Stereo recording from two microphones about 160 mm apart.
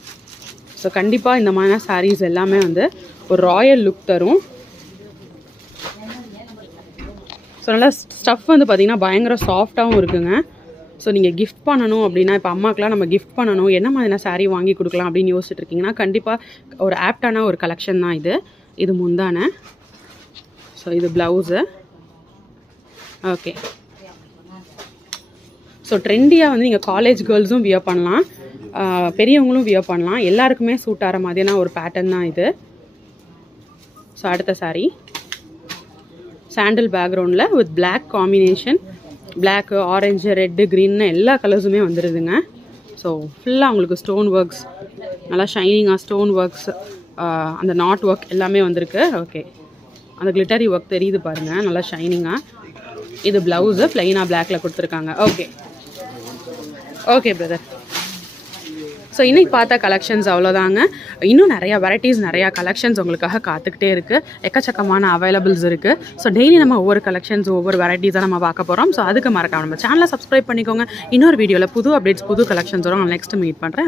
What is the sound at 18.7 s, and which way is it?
Speech, centre (ahead or behind).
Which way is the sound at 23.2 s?
Centre (ahead or behind).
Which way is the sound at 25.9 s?
5° left (ahead or behind).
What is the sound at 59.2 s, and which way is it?
Speech, 10° left (ahead or behind).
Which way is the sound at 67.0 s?
5° right (ahead or behind).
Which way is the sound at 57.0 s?
5° left (ahead or behind).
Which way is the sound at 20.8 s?
Centre (ahead or behind).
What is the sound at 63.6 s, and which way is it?
Speech, 20° left (ahead or behind).